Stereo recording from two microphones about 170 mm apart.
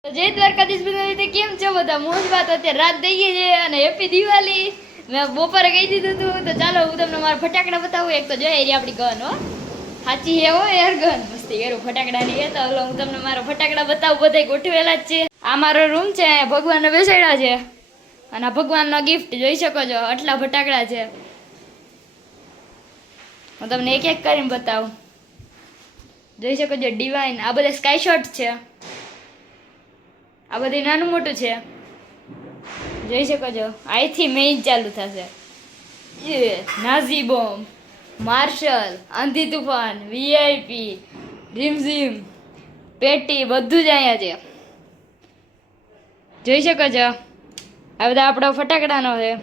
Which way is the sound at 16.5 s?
20° left (ahead or behind).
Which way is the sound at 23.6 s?
Centre (ahead or behind).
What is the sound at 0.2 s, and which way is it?
A woman's voice, centre (ahead or behind).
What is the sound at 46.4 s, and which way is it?
A woman's voice, centre (ahead or behind).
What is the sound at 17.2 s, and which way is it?
A woman's voice, 5° left (ahead or behind).